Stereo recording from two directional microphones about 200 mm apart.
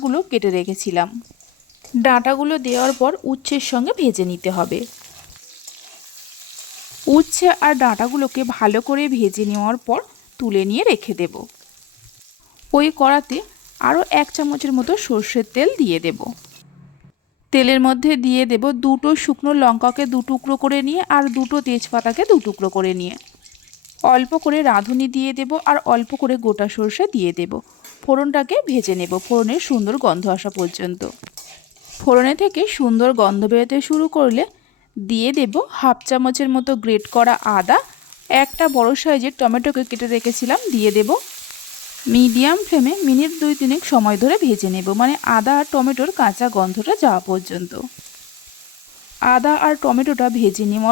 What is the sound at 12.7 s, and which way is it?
Sizzle, 40° left (ahead or behind).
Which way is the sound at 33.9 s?
45° left (ahead or behind).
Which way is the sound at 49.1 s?
45° left (ahead or behind).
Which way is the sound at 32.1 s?
40° left (ahead or behind).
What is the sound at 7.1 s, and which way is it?
Sizzle, 35° left (ahead or behind).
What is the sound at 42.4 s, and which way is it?
Sizzle, 40° left (ahead or behind).